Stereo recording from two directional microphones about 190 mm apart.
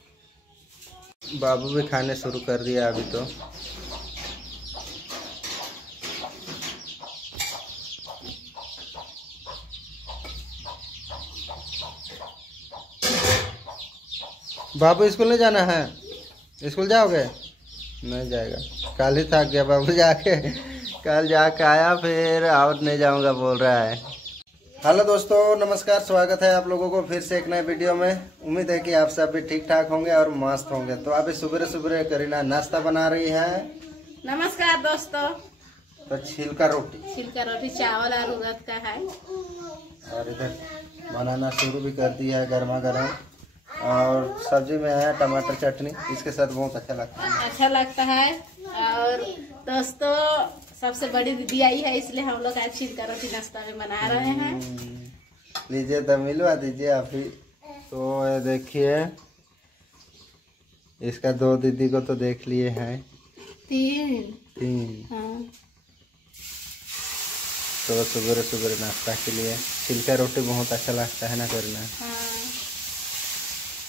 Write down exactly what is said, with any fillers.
बाबू भी खाने शुरू कर दिया अभी तो। बाबू स्कूल नहीं जाना है? स्कूल जाओगे? नहीं जाएगा, कल ही थक गया बाबू जाके, कल जाके आया फिर और नहीं जाऊंगा बोल रहा है। हेलो दोस्तों, नमस्कार, स्वागत है आप लोगों को फिर से एक नए वीडियो में। उम्मीद है कि आप सब भी ठीक ठाक होंगे और मस्त होंगे। तो अभी सुबह सुबह करीना नाश्ता बना रही है। नमस्कार दोस्तों। तो छिलका रोटी छिलका रोटी चावल और उड़द का है, और इधर बनाना शुरू भी कर दिया है गर्मा गर्म। और सब्जी में है टमाटर चटनी, इसके साथ बहुत अच्छा लगता है अच्छा लगता है। और दोस्तों सबसे बड़ी दीदी आई है, इसलिए हम लोग आज छिलका रोटी नाश्ता में बना रहे हैं। लीजिए तो मिलवा दीजिए आप ही। तो देखिए इसका दो दीदी को तो देख लिए हैं, तीन तीन हाँ। तो सुबह सुबह नाश्ता के लिए छिलका रोटी बहुत अच्छा लगता है ना करना। हाँ।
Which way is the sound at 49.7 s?
10° left (ahead or behind).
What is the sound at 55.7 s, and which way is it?
Speech, 15° right (ahead or behind).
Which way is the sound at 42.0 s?
25° right (ahead or behind).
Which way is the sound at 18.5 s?
Centre (ahead or behind).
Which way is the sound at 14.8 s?
Centre (ahead or behind).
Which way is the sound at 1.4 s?
Centre (ahead or behind).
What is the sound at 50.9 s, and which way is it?
A woman's voice, 20° left (ahead or behind).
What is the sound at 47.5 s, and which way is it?
A child's voice, 35° left (ahead or behind).